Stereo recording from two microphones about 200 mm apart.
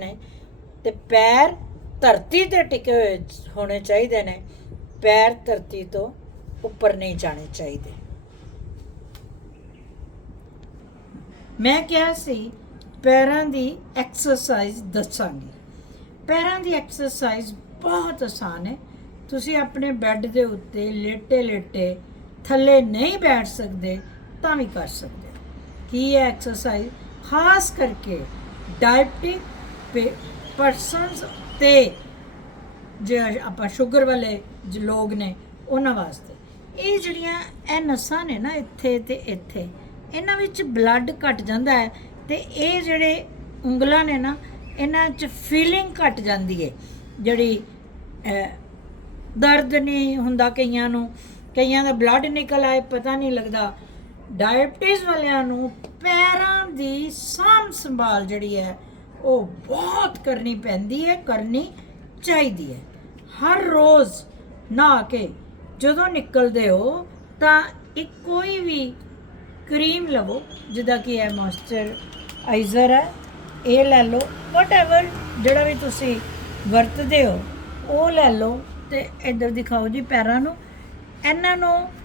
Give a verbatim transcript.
ਨੇ ਤੇ ਪੈਰ ਧਰਤੀ ਤੇ ਟਿਕੇ ਹੋਏ ਹੋਣੇ ਚਾਹੀਦੇ ਨੇ, ਪੈਰ ਧਰਤੀ ਤੋਂ ਉੱਪਰ ਨਹੀਂ ਜਾਣੇ ਚਾਹੀਦੇ। ਮੈਂ ਕਿਹਾ ਸੀ ਪੈਰਾਂ ਦੀ ਐਕਸਰਸਾਈਜ਼ ਦੱਸਾਂਗੀ। ਪੈਰਾਂ ਦੀ ਐਕਸਰਸਾਈਜ਼ ਬਹੁਤ ਆਸਾਨ ਹੈ। ਤੁਸੀਂ ਆਪਣੇ ਬੈੱਡ ਦੇ ਉੱਤੇ ਲੇਟੇ ਲੇਟੇ ਥੱਲੇ ਨਹੀਂ ਬੈਠ ਸਕਦੇ ਤਾਂ ਵੀ ਕਰ ਸਕਦੇ ਹੋ। ਕੀ ਹੈ ਐਕਸਰਸਾਈਜ਼? ਖਾਸ ਕਰਕੇ ਡਾਇਬਟਿਕ ਪਰਸਨਸ ਤੇ ਜੇ ਆਪਾਂ ਸ਼ੂਗਰ ਵਾਲੇ ਜੋ ਲੋਕ ਨੇ ਉਹਨਾਂ ਵਾਸਤੇ ਇਹ ਜਿਹੜੀਆਂ ਇਹ ਨਸਾਂ ਨੇ ਨਾ ਇੱਥੇ ਤੇ ਇੱਥੇ, ਇਹਨਾਂ ਵਿੱਚ ਬਲੱਡ ਘਟ ਜਾਂਦਾ ਹੈ ਤੇ ਇਹ ਜਿਹੜੇ ਉਂਗਲਾਂ ਨੇ ਨਾ ਇਹਨਾਂ 'ਚ ਫੀਲਿੰਗ ਘਟ ਜਾਂਦੀ ਹੈ, ਜਿਹੜੀ ਦਰਦ ਨਹੀਂ ਹੁੰਦਾ ਕਈਆਂ ਨੂੰ, ਕਈਆਂ ਦਾ ਬਲੱਡ ਨਿਕਲ ਆਏ ਪਤਾ ਨਹੀਂ ਲੱਗਦਾ। ਡਾਇਬਟੀਜ਼ ਵਾਲਿਆਂ ਨੂੰ ਪੈਰਾਂ ਦੀ ਸਾਂਭ ਸੰਭਾਲ ਜਿਹੜੀ ਹੈ ਉਹ ਬਹੁਤ ਕਰਨੀ ਪੈਂਦੀ ਹੈ, ਕਰਨੀ ਚਾਹੀਦੀ ਹੈ। ਹਰ ਰੋਜ਼ ਨਹਾ ਕੇ ਜਦੋਂ ਨਿਕਲਦੇ ਹੋ ਤਾਂ ਇੱਕ ਕੋਈ ਵੀ ਕਰੀਮ ਲਵੋ, ਜਿੱਦਾਂ ਕਿ ਇਹ ਮੋਇਸਚਰਾਈਜ਼ਰ ਹੈ, ਇਹ ਲੈ ਲਓ, ਵਟਐਵਰ ਜਿਹੜਾ ਵੀ ਤੁਸੀਂ ਵਰਤਦੇ ਹੋ ਉਹ ਲੈ ਲਓ ਤੇ ਇੱਧਰ ਦਿਖਾਓ ਜੀ ਪੈਰਾਂ ਨੂੰ। ਇਹਨਾਂ ਨੂੰ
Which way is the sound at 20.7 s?
60° left (ahead or behind).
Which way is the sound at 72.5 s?
45° left (ahead or behind).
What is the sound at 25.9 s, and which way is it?
A woman's voice, 60° left (ahead or behind).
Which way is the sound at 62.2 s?
60° left (ahead or behind).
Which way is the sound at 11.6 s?
60° left (ahead or behind).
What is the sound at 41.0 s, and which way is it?
A woman's voice, 60° left (ahead or behind).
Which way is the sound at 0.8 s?
60° left (ahead or behind).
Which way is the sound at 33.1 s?
60° left (ahead or behind).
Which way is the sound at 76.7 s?
35° left (ahead or behind).